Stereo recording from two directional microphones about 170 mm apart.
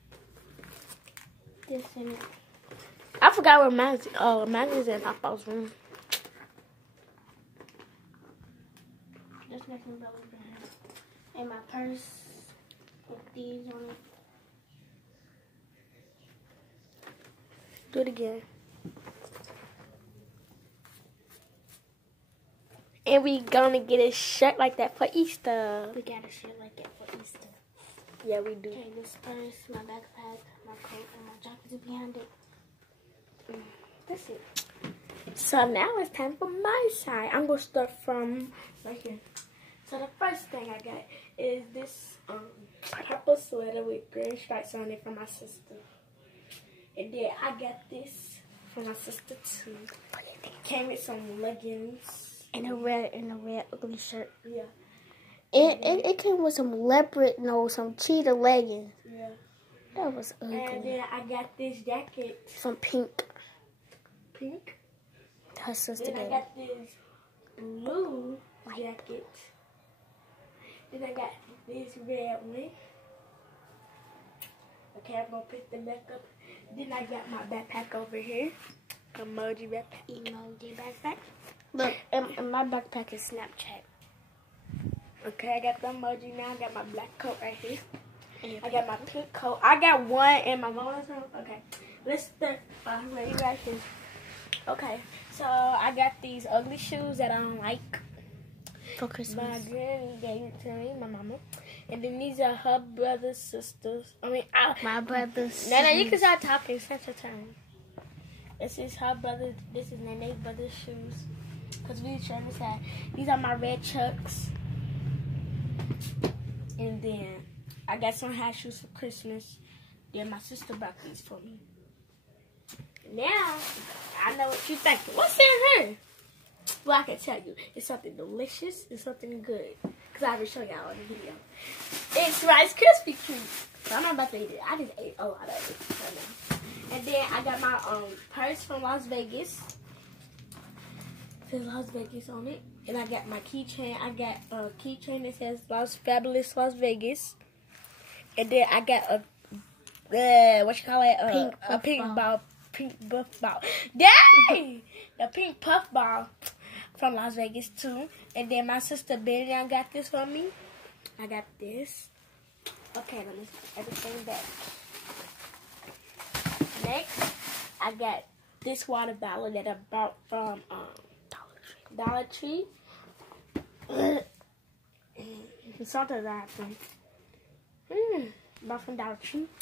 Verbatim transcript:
This in it. I forgot where Max. Oh, Max is in Papa's room. Just making belly band. And my purse with these on it. Do it again. And we gonna get a shirt like that for Easter. We got a shirt like that for Easter. Yeah, we do. Okay, this purse, my backpack, my coat, and my jacket is behind it. Mm, that's it. So now it's time for my side. I'm gonna start from right here. So the first thing I got is this um purple sweater with green stripes on it from my sister. And then I got this from my sister too. Came with some leggings. And a red and a red ugly shirt. Yeah. It it, it came with some leopard, no, some cheetah leggings. Yeah. That was ugly. And then I got this jacket. From Pink. Pink? Her sister. Then I got this blue jacket. Then I got this red one. Okay, I'm gonna pick them back up. Then I got my backpack over here. Emoji backpack. Emoji backpack. Look, and, and my backpack is Snapchat. Okay, I got the emoji now. I got my black coat right here. I got my pink coat. I got one in my mom's room. Okay, let's start uh, right, right here. Okay, so I got these ugly shoes that I don't like. For Christmas. My granny gave it to me, my mama. And then these are her brother's sisters. I mean, I, my brother's. Nana, you can start talking. It's not your turn. This is her brother. This is Nene's brother's shoes. Because we trying to say, these are my red Chucks. And then I got some high shoes for Christmas. Then my sister bought these for me. Now, I know what you think. What's in here? Well, I can tell you. It's something delicious. It's something good. Because I will show y'all in the video. It's Rice Krispie Treats. So I'm not about to eat it. I just ate a lot of it right now. And then I got my um purse from Las Vegas. Says Las Vegas on it. And I got my keychain. I got a keychain that says Las Fabulous Las Vegas. And then I got a uh, what you call it? Uh, pink a pink ball. ball. Pink puff ball. Dang! The pink puff ball from Las Vegas too. And then my sister Betty got this for me. I got this. Okay, let me put everything back. Next, I got this water bottle that I bought from um Dollar Tree. Something that I think. Mm, bought from Dollar Tree.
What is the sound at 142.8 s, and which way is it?
A woman's voice, 30° left (ahead or behind).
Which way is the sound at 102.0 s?
50° left (ahead or behind).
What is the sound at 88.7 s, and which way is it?
Speech, 15° left (ahead or behind).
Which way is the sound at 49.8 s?
15° left (ahead or behind).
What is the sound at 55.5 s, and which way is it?
Speech, 25° left (ahead or behind).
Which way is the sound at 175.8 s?
15° left (ahead or behind).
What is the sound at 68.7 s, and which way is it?
Speech, 15° left (ahead or behind).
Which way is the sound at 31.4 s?
25° left (ahead or behind).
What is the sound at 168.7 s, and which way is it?
Speech, 30° left (ahead or behind).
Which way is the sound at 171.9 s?
20° left (ahead or behind).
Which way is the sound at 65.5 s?
15° left (ahead or behind).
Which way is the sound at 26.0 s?
45° left (ahead or behind).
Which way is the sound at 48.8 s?
30° left (ahead or behind).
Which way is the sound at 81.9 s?
15° left (ahead or behind).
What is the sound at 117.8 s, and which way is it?
A woman's voice, 35° left (ahead or behind).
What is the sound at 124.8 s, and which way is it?
A woman's voice, 40° left (ahead or behind).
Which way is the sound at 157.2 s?
50° left (ahead or behind).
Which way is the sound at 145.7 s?
50° left (ahead or behind).